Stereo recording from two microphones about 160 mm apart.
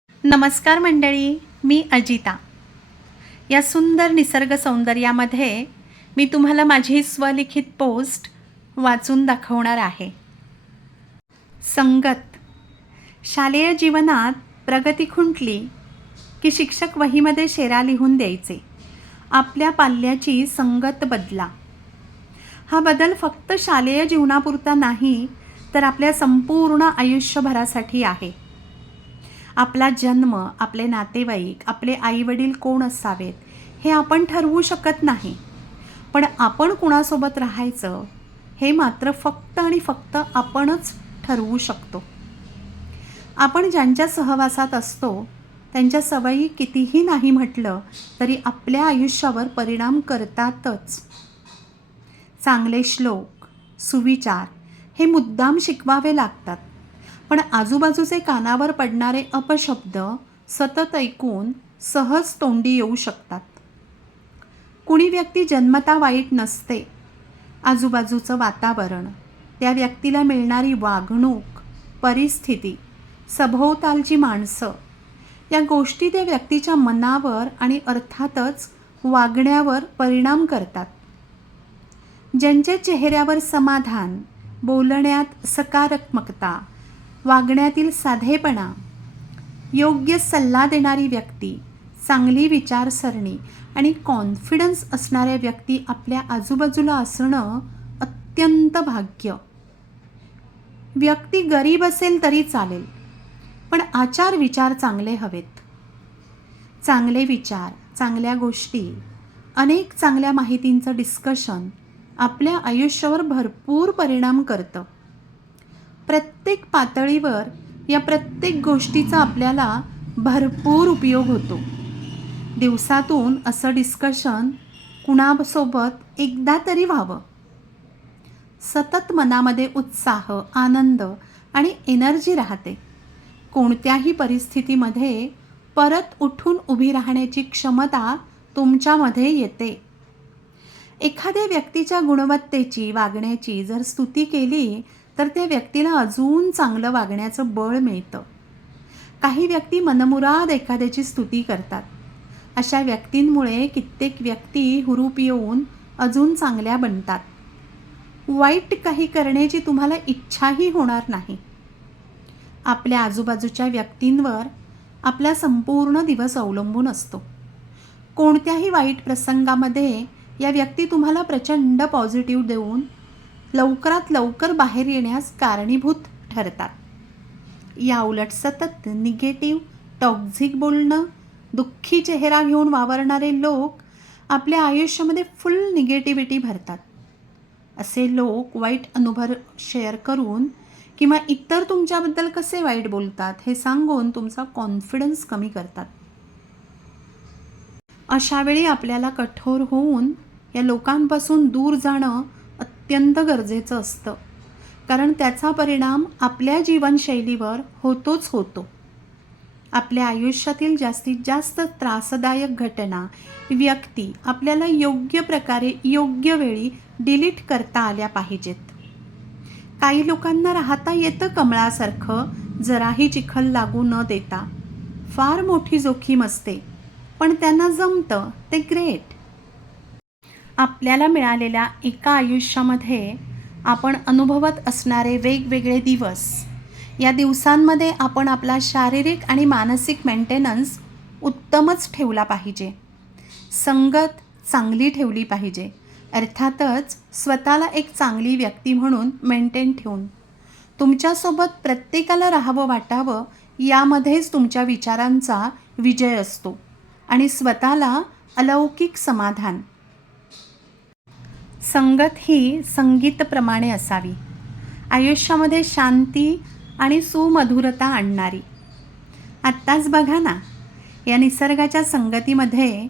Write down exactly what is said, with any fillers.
नमस्कार मंडळी, मी अजिता. या सुंदर निसर्ग सौंदर्यामध्ये मी तुम्हाला माझी स्वलिखित पोस्ट वाचून दाखवणार आहे. संगत. शालेय जीवनात प्रगती खुंटली की शिक्षक वहीमध्ये शेरा लिहून द्यायचे, आपल्या पाल्याची संगत बदला. हा बदल फक्त शालेय जीवनापुरता नाही तर आपल्या संपूर्ण आयुष्यभरासाठी आहे. आपला जन्म, आपले नातेवाईक, आपले आईवडील कोण असावेत हे आपण ठरवू शकत नाही, पण आपण कुणासोबत राहायचं हे मात्र फक्त आणि फक्त आपणच ठरवू शकतो. आपण ज्यांच्या सहवासात असतो त्यांच्या सवयी कितीही नाही म्हटलं तरी आपल्या आयुष्यावर परिणाम करतातच. चांगले श्लोक, सुविचार हे मुद्दाम शिकवावे लागतात, पण आजूबाजूचे कानावर पडणारे अपशब्द सतत ऐकून सहज तोंडी येऊ शकतात. कुणी व्यक्ती जन्मता वाईट नसते. आजूबाजूचं वातावरण, त्या व्यक्तीला मिळणारी वागणूक, परिस्थिती, सभोवतालची माणसं या गोष्टी त्या व्यक्तीच्या मनावर आणि अर्थातच वागण्यावर परिणाम करतात. ज्यांच्या चेहऱ्यावर समाधान, बोलण्यात सकारात्मकता, वागण्यातील साधेपणा, योग्य सल्ला देणारी व्यक्ती, चांगली विचारसरणी आणि कॉन्फिडन्स असणाऱ्या व्यक्ती आपल्या आजूबाजूला असणं अत्यंत भाग्य. व्यक्ती गरीब असेल तरी चालेल, पण आचार विचार चांगले हवेत. चांगले विचार, चांगल्या गोष्टी, अनेक चांगल्या माहितींचं डिस्कशन आपल्या आयुष्यावर भरपूर परिणाम करतं. प्रत्येक पातळीवर या प्रत्येक गोष्टीचा आपल्याला भरपूर उपयोग होतो. दिवसातून असं डिस्कशन कुणासोबत एकदा तरी व्हावं. सतत मनामध्ये उत्साह, आनंद आणि एनर्जी राहते. कोणत्याही परिस्थितीमध्ये परत उठून उभी राहण्याची क्षमता तुमच्यामध्ये येते. एखाद्या व्यक्तीच्या गुणवत्तेची, वागण्याची जर स्तुती केली तर त्या व्यक्तीला अजून चांगलं वागण्याचं बळ मिळतं. काही व्यक्ती मनमुराद एखाद्याची स्तुती करतात. अशा व्यक्तींमुळे कित्येक व्यक्ती हुरूप येऊन अजून चांगल्या बनतात. वाईट काही करण्याची तुम्हाला इच्छाही होणार नाही. आपल्या आजूबाजूच्या व्यक्तींवर आपला संपूर्ण दिवस अवलंबून असतो. कोणत्याही वाईट प्रसंगामध्ये या व्यक्ती तुम्हाला प्रचंड पॉझिटिव्ह देऊन लवकरात लवकर बाहेर येण्यास कारणीभूत ठरतात. या उलट सतत निगेटिव्ह, टॉक्झिक बोलणं, दुःखी चेहरा घेऊन वावरणारे लोक आपल्या आयुष्यामध्ये फुल निगेटिव्हिटी भरतात. असे लोक वाईट अनुभव शेअर करून किंवा इतर तुमच्याबद्दल कसे वाईट बोलतात हे सांगून तुमचा कॉन्फिडन्स कमी करतात. अशावेळी आपल्याला कठोर होऊन या लोकांपासून दूर जाणं अत्यंत गरजेचं असतं, कारण त्याचा परिणाम आपल्या जीवनशैलीवर होतोच होतो. आपल्या आयुष्यातील जास्तीत जास्त त्रासदायक घटना, व्यक्ती आपल्याला योग्य प्रकारे योग्य वेळी डिलीट करता आल्या पाहिजेत. काही लोकांना राहता येतं कमळासारखं, जराही चिखल लागू न देता. फार मोठी जोखीम असते, पण त्यांना जमतं, ते ग्रेट. आपल्याला मिळालेल्या एका आयुष्यामध्ये आपण अनुभवत असणारे वेगवेगळे दिवस, या दिवसांमध्ये आपण आपला शारीरिक आणि मानसिक मेंटेनन्स उत्तमच ठेवला पाहिजे. संगत चांगली ठेवली पाहिजे, अर्थातच स्वतःला एक चांगली व्यक्ती म्हणून मेंटेन ठेवून. तुमच्यासोबत प्रत्येकाला राहावं वाटावं यामध्येच तुमच्या विचारांचा विजय असतो आणि स्वतःला अलौकिक समाधान. संगत ही संगीतप्रमाणे असावी, आयुष्यामध्ये शांती आणि सुमधुरता आणणारी. आत्ताच बघा ना, या निसर्गाच्या संगतीमध्ये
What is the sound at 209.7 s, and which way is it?
A woman's voice, 15° right (ahead or behind).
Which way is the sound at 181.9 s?
20° right (ahead or behind).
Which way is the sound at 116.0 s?
20° right (ahead or behind).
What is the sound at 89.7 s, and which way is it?
Speech, 15° right (ahead or behind).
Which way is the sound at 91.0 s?
20° right (ahead or behind).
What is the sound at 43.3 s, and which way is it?
A woman's voice, 20° right (ahead or behind).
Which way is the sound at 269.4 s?
15° right (ahead or behind).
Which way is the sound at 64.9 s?
15° right (ahead or behind).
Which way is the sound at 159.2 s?
20° right (ahead or behind).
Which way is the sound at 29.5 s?
15° right (ahead or behind).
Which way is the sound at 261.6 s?
10° right (ahead or behind).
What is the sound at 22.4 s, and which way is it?
Gasp, 15° right (ahead or behind).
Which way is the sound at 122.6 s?
20° right (ahead or behind).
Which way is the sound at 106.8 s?
20° right (ahead or behind).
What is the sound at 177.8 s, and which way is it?
A woman's voice, 20° right (ahead or behind).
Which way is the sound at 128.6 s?
20° right (ahead or behind).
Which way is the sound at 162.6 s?
20° right (ahead or behind).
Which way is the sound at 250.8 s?
20° right (ahead or behind).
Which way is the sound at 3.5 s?
Centre (ahead or behind).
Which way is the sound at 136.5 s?
20° right (ahead or behind).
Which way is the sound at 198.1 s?
15° right (ahead or behind).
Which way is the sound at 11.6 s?
10° right (ahead or behind).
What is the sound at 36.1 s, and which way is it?
A woman's voice, 15° right (ahead or behind).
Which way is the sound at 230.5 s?
15° right (ahead or behind).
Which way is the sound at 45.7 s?
15° right (ahead or behind).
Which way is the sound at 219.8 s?
15° right (ahead or behind).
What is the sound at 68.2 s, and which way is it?
Speech, 15° right (ahead or behind).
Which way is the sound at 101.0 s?
20° right (ahead or behind).